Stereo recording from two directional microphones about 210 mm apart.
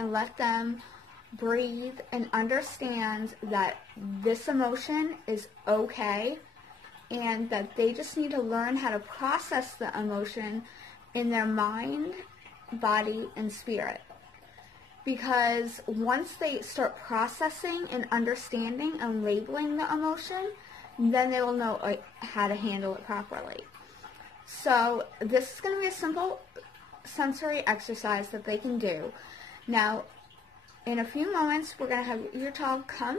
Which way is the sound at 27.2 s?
15° right (ahead or behind).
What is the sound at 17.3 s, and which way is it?
A woman's voice, 15° right (ahead or behind).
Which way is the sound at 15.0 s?
15° right (ahead or behind).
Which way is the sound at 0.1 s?
15° right (ahead or behind).